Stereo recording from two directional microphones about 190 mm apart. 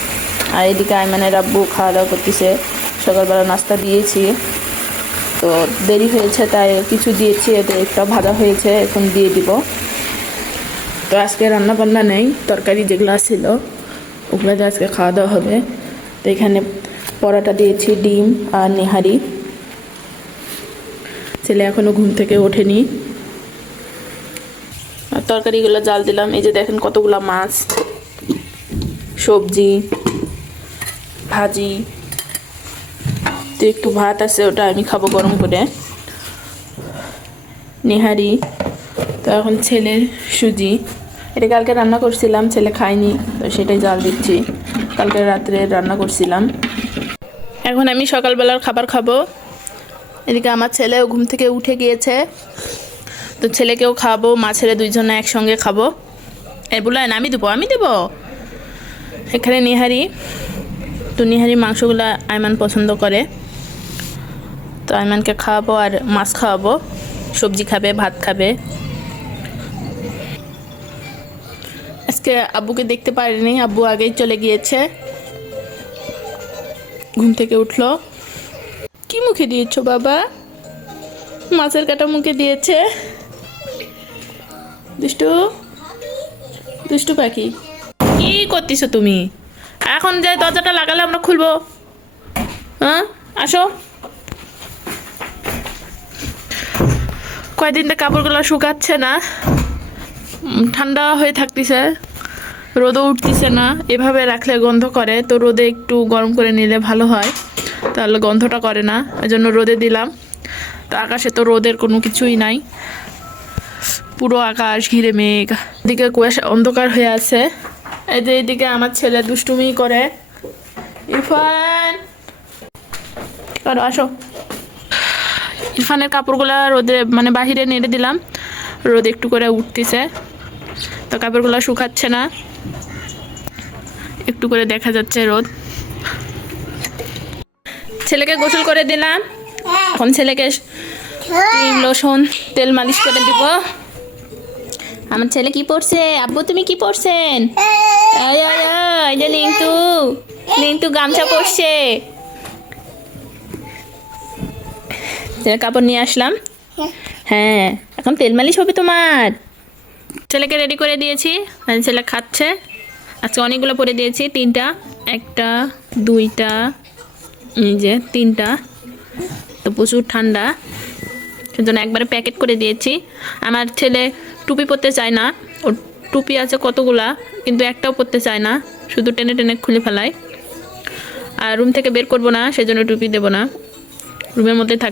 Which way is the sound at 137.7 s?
5° right (ahead or behind).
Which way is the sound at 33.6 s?
Centre (ahead or behind).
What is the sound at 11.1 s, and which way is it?
Speech, 10° left (ahead or behind).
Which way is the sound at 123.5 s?
10° left (ahead or behind).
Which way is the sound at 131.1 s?
10° right (ahead or behind).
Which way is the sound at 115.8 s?
20° right (ahead or behind).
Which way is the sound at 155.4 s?
20° right (ahead or behind).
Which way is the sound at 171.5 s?
Centre (ahead or behind).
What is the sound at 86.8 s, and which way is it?
A woman's voice, 30° left (ahead or behind).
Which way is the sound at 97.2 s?
5° right (ahead or behind).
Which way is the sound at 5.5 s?
5° left (ahead or behind).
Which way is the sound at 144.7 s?
20° left (ahead or behind).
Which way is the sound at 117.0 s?
20° right (ahead or behind).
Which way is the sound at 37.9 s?
5° right (ahead or behind).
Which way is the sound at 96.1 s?
10° right (ahead or behind).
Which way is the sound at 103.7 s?
25° right (ahead or behind).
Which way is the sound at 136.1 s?
10° right (ahead or behind).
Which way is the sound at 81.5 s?
20° left (ahead or behind).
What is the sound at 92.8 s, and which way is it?
Speech, 10° right (ahead or behind).